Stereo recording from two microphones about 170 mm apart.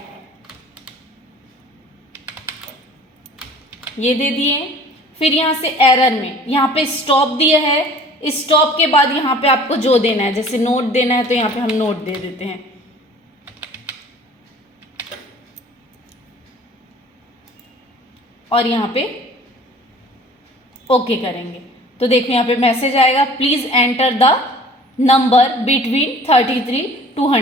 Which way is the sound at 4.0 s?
45° left (ahead or behind).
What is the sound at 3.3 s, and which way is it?
Typing, 5° right (ahead or behind).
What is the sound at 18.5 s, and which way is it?
A woman's voice, 35° left (ahead or behind).